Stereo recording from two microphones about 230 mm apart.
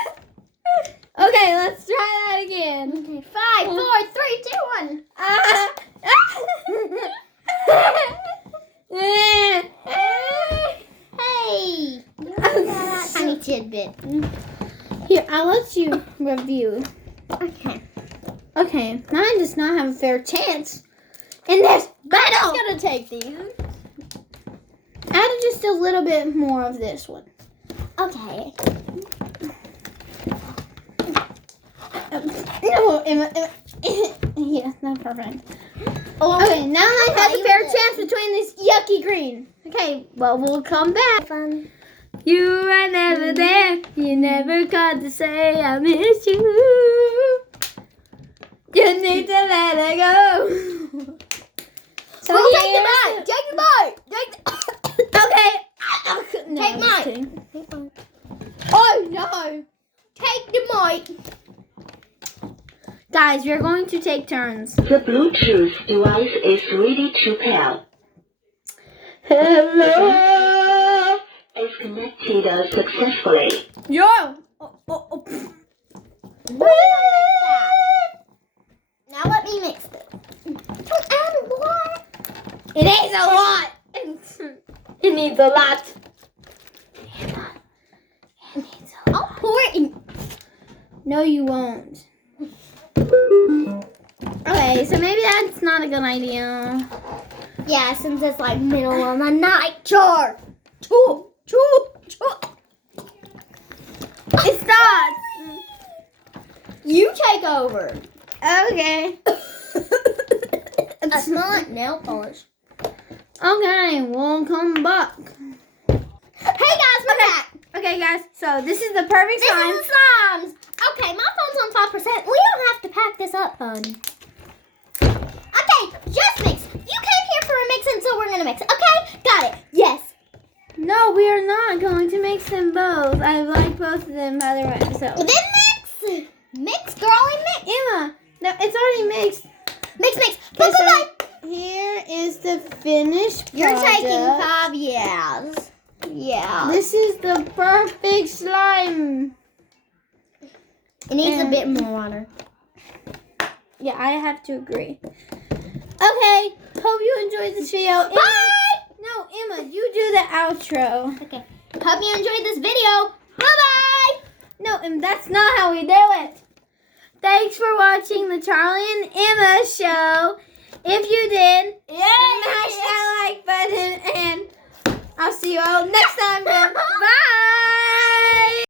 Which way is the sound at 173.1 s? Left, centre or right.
Centre.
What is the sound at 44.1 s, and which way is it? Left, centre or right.
A child's voice, centre.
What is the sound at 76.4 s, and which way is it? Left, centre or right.
Dog, centre.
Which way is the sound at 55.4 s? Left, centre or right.
Centre.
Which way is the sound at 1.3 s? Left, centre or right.
Centre.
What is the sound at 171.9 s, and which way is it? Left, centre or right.
Speech, centre.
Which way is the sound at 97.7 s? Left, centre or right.
Centre.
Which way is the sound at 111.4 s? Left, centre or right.
Centre.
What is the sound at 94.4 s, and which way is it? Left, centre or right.
A woman's voice, centre.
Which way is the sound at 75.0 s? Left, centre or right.
Centre.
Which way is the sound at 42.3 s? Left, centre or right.
Centre.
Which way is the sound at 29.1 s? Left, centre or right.
Centre.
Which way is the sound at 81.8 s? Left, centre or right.
Centre.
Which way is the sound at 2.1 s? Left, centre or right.
Centre.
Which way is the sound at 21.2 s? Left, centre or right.
Centre.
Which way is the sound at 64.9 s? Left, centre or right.
Centre.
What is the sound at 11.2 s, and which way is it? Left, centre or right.
Babbling, centre.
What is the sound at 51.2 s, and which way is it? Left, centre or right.
Finger snapping, left.